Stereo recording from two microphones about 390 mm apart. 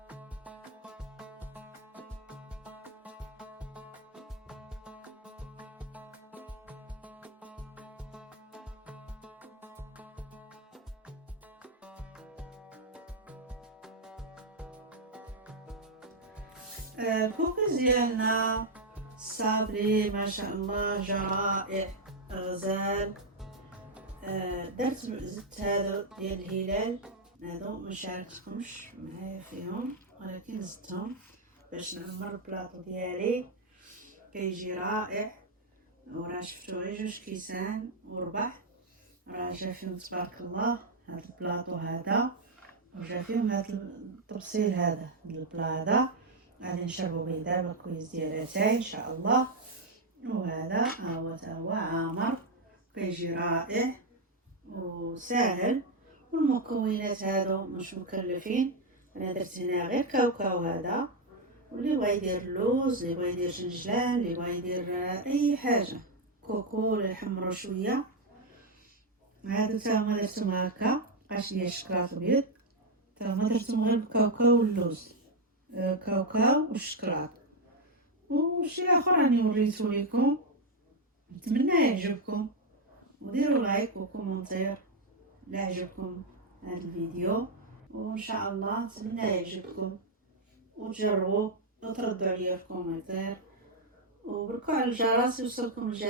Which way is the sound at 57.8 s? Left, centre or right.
Right.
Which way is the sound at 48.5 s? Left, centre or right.
Right.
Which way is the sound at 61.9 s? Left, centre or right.
Right.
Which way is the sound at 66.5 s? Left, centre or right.
Right.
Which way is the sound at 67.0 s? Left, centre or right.
Right.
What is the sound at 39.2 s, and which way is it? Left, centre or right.
Speech, right.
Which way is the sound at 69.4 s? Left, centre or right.
Right.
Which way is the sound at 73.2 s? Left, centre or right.
Right.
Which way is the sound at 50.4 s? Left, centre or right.
Right.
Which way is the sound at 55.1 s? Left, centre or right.
Centre.